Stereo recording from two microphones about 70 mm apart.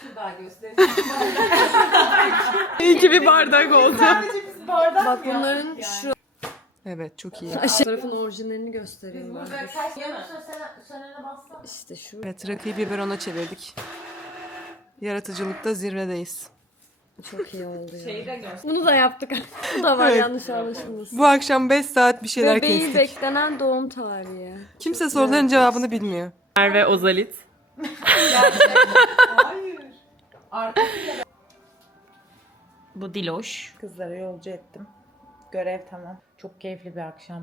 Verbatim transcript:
Daha göstereyim. İyi ki bir bardak oldu. Bardak bak bunların yani. Şu... Evet çok iyi. Tarafın orijinalini göstereyim ben. İşte şu. Evet rakıyı biberona çevirdik. Yaratıcılıkta zirvedeyiz. Çok iyi oldu ya. Şeyi de göster. Bunu da yaptık. Bu da var evet. Yanlış anlaşılmasın. Bu akşam beş saat bir şeyler Bebeği kestik. Bebeği beklenen doğum tarihi. Kimse çok soruların cevabını bilmiyor. Merve Ozalit. Hayır. Arkasıyla. Bu Diloş. Kızlara yolcu ettim. Görev tamam. Çok keyifli bir akşam.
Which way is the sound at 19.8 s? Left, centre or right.
Left.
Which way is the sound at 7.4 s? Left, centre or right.
Left.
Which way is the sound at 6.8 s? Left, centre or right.
Centre.